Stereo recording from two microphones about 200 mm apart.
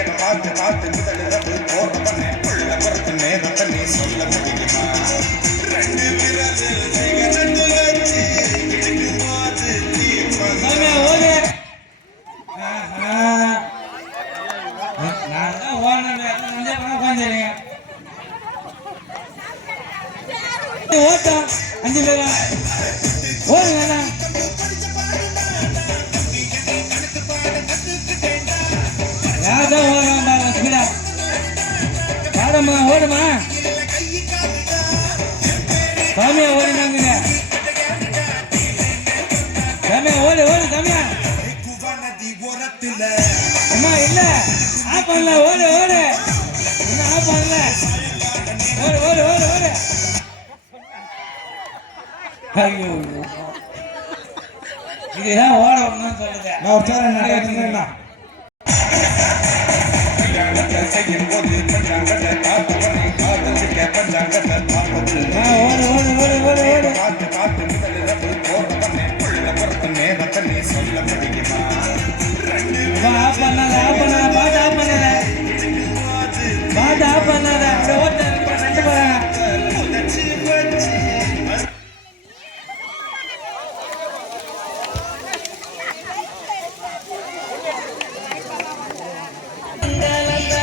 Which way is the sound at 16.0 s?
20° left (ahead or behind).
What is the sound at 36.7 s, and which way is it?
Music, 15° left (ahead or behind).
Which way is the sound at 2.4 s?
35° left (ahead or behind).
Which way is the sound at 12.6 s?
15° left (ahead or behind).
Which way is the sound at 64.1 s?
15° left (ahead or behind).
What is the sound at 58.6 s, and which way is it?
Music, 35° left (ahead or behind).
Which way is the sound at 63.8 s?
35° left (ahead or behind).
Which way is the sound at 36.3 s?
15° left (ahead or behind).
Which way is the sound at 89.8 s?
35° left (ahead or behind).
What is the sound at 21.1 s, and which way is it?
Music, 15° left (ahead or behind).